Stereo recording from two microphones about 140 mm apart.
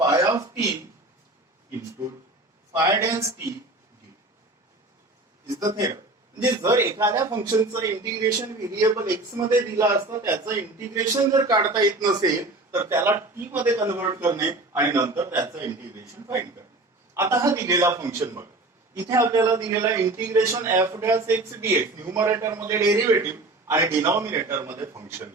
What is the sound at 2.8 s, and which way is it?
Speech, 20° right (ahead or behind).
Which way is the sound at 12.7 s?
20° right (ahead or behind).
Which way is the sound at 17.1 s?
20° right (ahead or behind).